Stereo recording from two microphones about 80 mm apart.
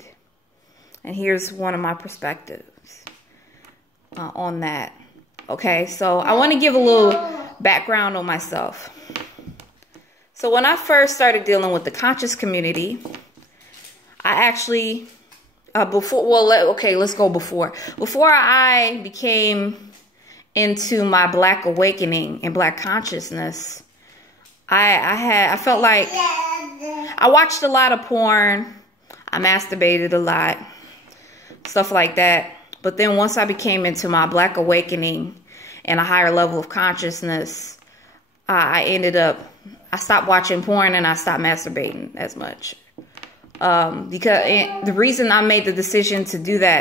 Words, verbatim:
And here's one of my perspectives uh, on that. Okay, so I want to give a little background on myself. So when I first started dealing with the conscious community, I actually, uh, before, well, let, okay, let's go before. Before I became into my Black awakening and Black consciousness, I, I had, I felt like I watched a lot of porn. I masturbated a lot, stuff like that. But then once I became into my Black awakening and a higher level of consciousness, uh, I ended up, I stopped watching porn and I stopped masturbating as much. Um, because and the reason I made the decision to do that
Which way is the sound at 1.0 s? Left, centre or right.
Left.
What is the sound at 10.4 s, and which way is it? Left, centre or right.
Speech, left.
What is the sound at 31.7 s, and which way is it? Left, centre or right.
A woman's voice, left.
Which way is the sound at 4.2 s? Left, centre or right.
Left.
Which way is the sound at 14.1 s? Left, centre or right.
Left.